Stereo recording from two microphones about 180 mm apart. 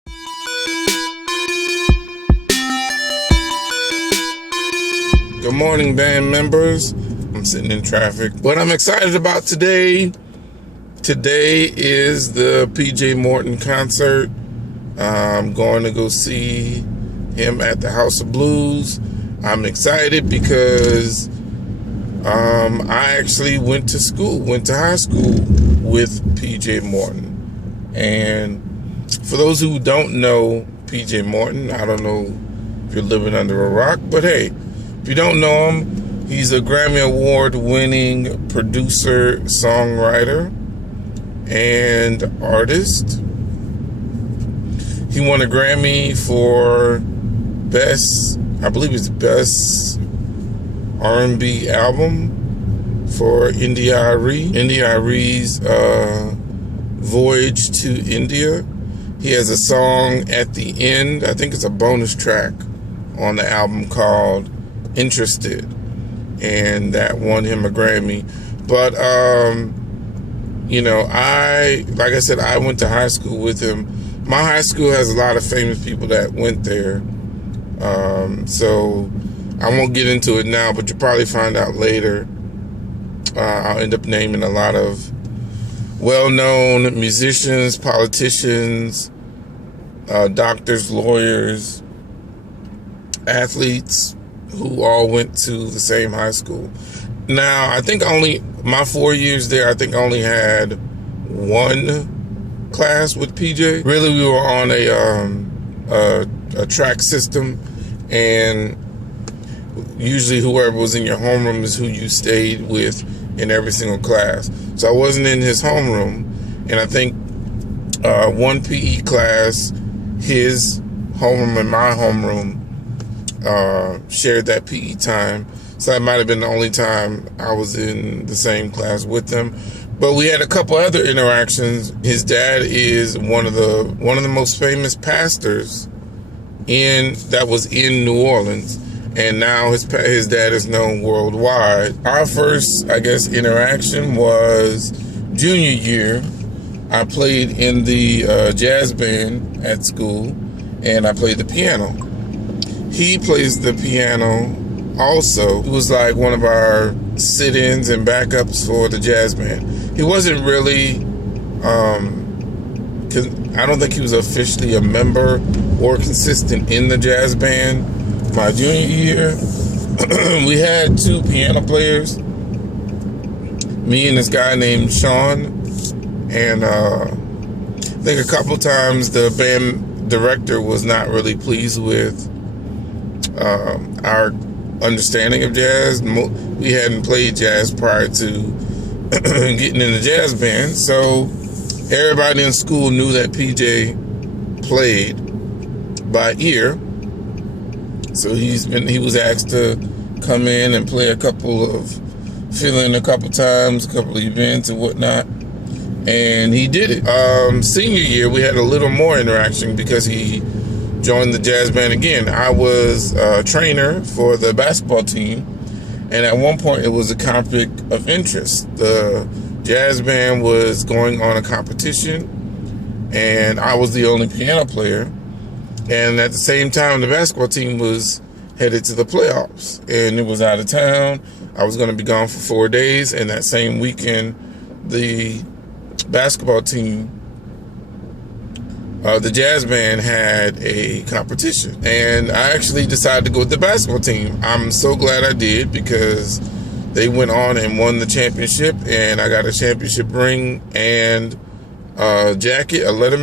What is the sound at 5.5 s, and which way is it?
Speech, 15° left (ahead or behind).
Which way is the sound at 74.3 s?
15° left (ahead or behind).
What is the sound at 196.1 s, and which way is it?
A man's voice, 20° left (ahead or behind).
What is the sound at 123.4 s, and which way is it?
Speech, 20° left (ahead or behind).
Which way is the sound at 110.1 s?
15° left (ahead or behind).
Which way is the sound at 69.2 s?
20° left (ahead or behind).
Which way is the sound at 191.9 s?
20° left (ahead or behind).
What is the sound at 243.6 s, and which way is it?
Speech, 15° left (ahead or behind).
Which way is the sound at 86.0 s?
15° left (ahead or behind).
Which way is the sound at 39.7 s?
20° left (ahead or behind).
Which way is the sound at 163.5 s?
20° left (ahead or behind).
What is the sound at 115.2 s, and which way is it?
Speech, 15° left (ahead or behind).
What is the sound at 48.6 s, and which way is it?
Speech, 15° left (ahead or behind).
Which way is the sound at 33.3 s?
20° left (ahead or behind).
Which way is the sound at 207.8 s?
15° left (ahead or behind).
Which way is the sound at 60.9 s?
15° left (ahead or behind).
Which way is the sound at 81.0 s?
15° left (ahead or behind).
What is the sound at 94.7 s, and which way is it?
Speech, 15° left (ahead or behind).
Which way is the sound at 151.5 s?
20° left (ahead or behind).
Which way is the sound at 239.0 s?
20° left (ahead or behind).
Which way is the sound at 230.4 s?
30° left (ahead or behind).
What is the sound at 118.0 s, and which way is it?
Speech, 15° left (ahead or behind).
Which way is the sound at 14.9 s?
15° left (ahead or behind).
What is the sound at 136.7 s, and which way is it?
Speech, 15° left (ahead or behind).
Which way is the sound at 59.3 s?
20° left (ahead or behind).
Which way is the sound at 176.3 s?
20° left (ahead or behind).